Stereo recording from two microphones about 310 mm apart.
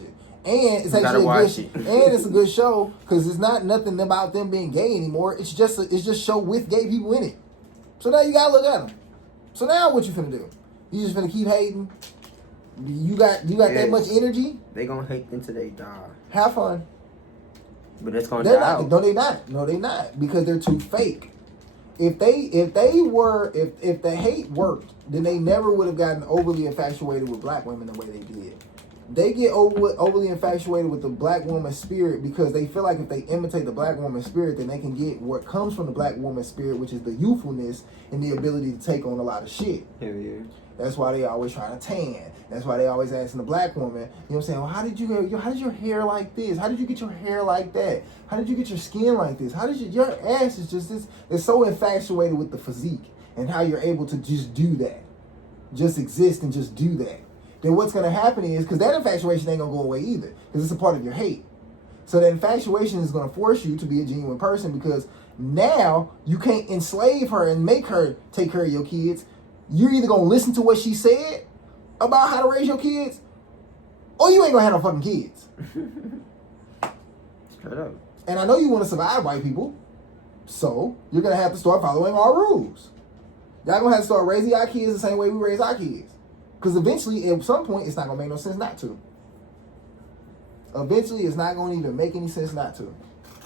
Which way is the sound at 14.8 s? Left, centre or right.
Centre.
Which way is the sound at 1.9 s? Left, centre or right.
Centre.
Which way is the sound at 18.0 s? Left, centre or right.
Centre.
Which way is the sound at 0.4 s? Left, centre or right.
Centre.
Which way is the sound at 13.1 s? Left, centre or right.
Centre.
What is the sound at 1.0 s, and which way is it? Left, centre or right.
Speech, centre.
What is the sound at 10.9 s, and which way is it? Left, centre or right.
Speech, centre.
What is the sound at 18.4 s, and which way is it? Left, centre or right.
Speech, centre.